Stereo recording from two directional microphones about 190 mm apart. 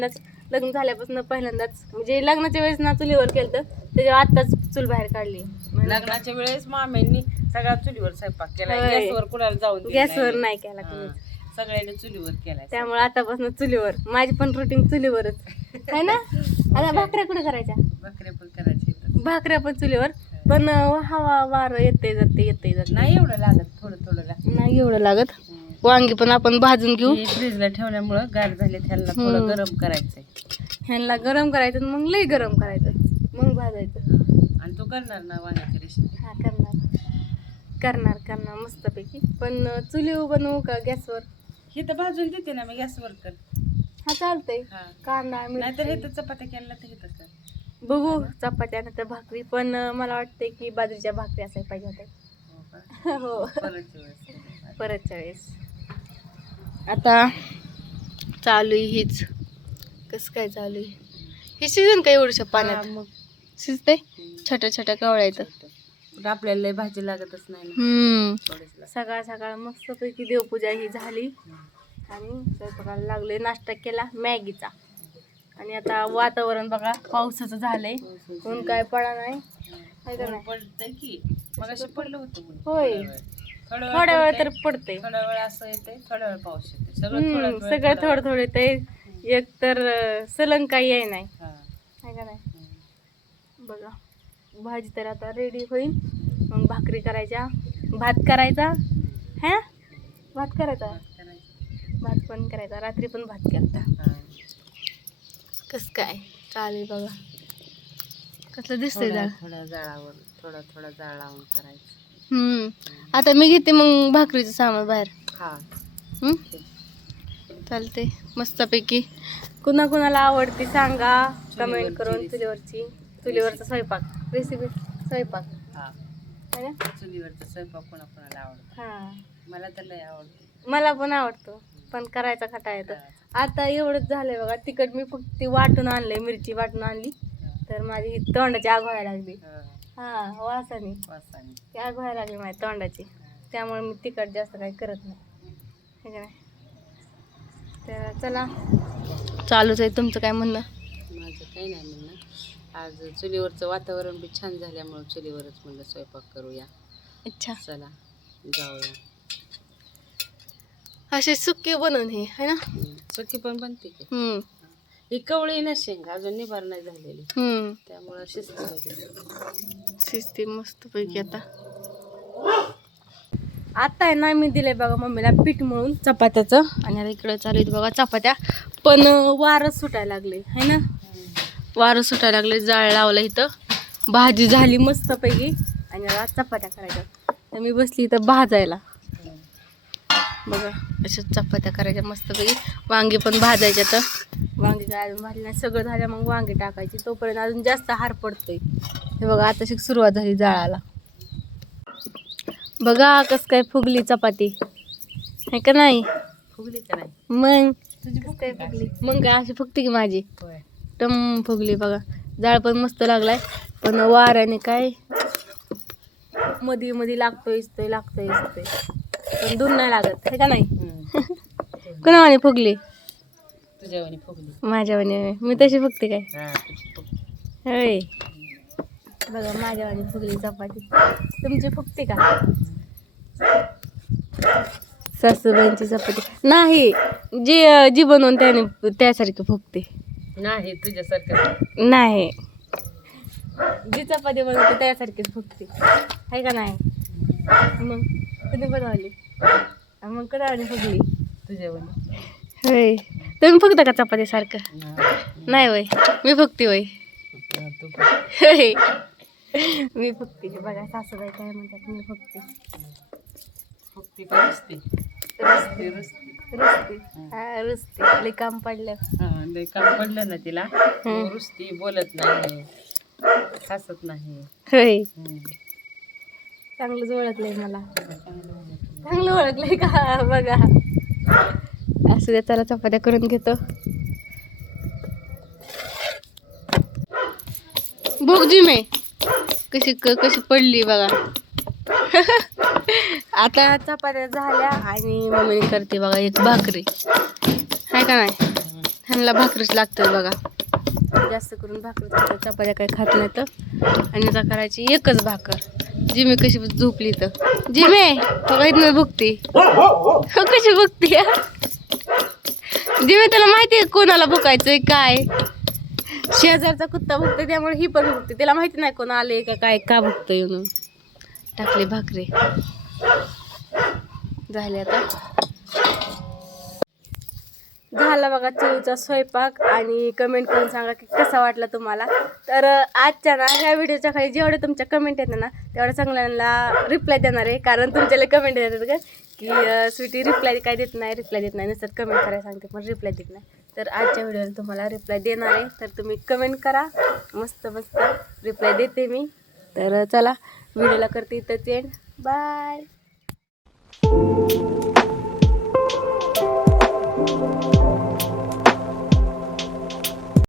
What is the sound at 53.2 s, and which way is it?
Speech, 5° right (ahead or behind).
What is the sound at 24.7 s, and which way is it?
Speech, 30° right (ahead or behind).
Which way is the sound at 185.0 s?
15° right (ahead or behind).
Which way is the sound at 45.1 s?
15° right (ahead or behind).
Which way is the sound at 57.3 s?
10° left (ahead or behind).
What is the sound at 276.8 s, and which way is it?
Speech, 20° right (ahead or behind).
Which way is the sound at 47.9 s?
10° right (ahead or behind).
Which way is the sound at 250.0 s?
5° right (ahead or behind).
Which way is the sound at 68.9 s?
5° right (ahead or behind).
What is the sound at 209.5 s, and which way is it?
Speech, 5° left (ahead or behind).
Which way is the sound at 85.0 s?
25° right (ahead or behind).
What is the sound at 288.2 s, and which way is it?
A woman's voice, centre (ahead or behind).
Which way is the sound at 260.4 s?
10° right (ahead or behind).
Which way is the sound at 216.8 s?
10° right (ahead or behind).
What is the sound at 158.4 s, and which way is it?
Speech, 30° right (ahead or behind).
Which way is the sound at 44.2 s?
15° right (ahead or behind).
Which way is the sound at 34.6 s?
30° right (ahead or behind).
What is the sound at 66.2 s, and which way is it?
Speech, 25° right (ahead or behind).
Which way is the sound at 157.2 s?
5° left (ahead or behind).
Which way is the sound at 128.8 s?
5° right (ahead or behind).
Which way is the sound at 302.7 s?
35° right (ahead or behind).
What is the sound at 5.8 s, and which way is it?
A woman's voice, 20° right (ahead or behind).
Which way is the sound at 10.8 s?
30° right (ahead or behind).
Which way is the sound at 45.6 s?
30° right (ahead or behind).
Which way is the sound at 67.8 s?
15° right (ahead or behind).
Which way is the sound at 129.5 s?
20° right (ahead or behind).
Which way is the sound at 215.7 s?
55° left (ahead or behind).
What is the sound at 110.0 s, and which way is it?
Speech, 20° right (ahead or behind).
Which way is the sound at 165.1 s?
35° right (ahead or behind).